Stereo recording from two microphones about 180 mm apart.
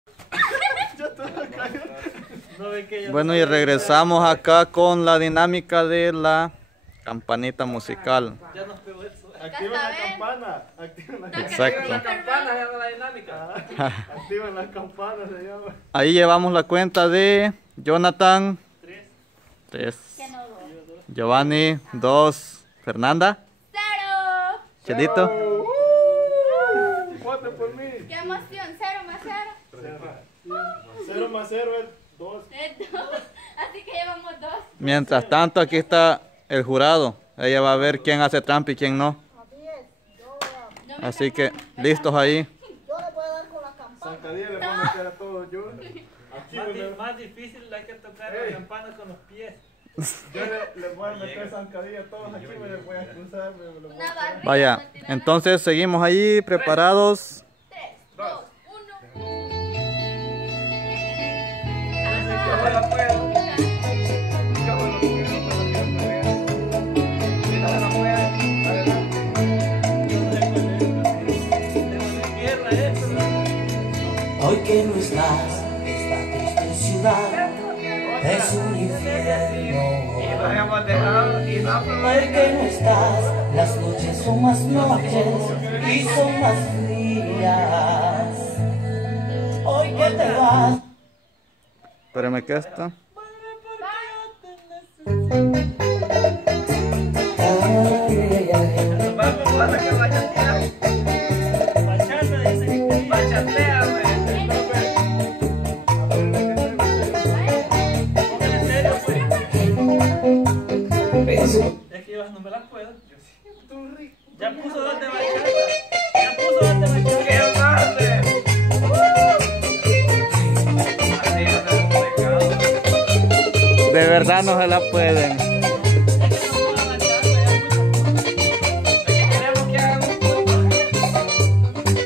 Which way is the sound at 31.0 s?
35° left (ahead or behind).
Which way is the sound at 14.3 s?
10° left (ahead or behind).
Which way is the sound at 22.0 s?
5° right (ahead or behind).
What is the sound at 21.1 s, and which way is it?
Speech, 5° right (ahead or behind).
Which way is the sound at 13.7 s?
Centre (ahead or behind).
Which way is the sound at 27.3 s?
5° left (ahead or behind).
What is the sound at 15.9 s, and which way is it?
Speech, 5° right (ahead or behind).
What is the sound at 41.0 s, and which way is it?
Speech, centre (ahead or behind).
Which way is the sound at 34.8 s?
Centre (ahead or behind).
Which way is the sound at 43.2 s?
25° right (ahead or behind).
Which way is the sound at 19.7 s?
5° right (ahead or behind).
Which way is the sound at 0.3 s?
Centre (ahead or behind).